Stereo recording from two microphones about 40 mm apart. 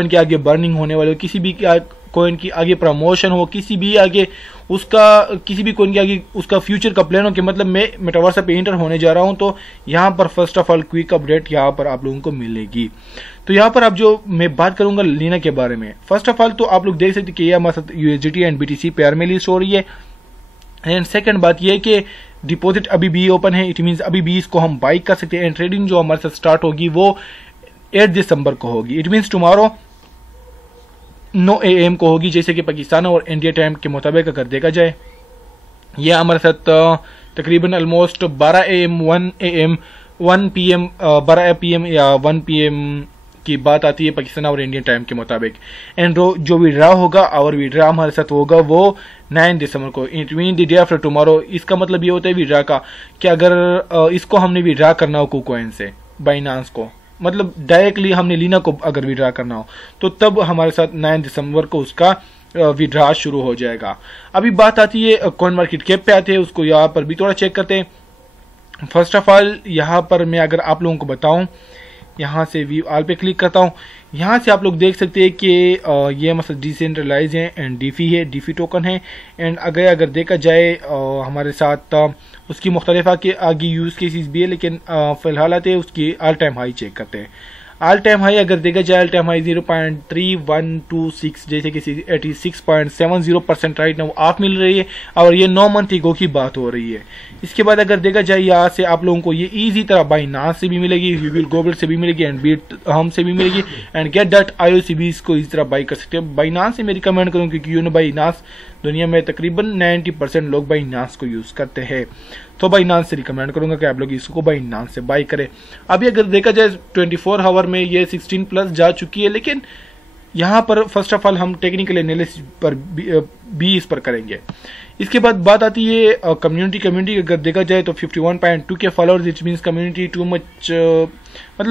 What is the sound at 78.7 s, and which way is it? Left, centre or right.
Speech, centre.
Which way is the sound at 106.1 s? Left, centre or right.
Centre.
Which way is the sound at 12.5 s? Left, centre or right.
Centre.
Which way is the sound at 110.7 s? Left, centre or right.
Centre.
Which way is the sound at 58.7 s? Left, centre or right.
Centre.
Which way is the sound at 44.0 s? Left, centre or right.
Centre.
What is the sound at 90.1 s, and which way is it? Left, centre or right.
Speech, left.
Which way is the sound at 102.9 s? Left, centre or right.
Right.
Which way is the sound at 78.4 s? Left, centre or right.
Centre.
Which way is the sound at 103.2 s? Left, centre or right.
Centre.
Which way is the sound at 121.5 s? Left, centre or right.
Centre.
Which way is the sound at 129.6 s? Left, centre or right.
Centre.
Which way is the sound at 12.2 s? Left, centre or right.
Left.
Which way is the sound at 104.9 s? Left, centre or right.
Centre.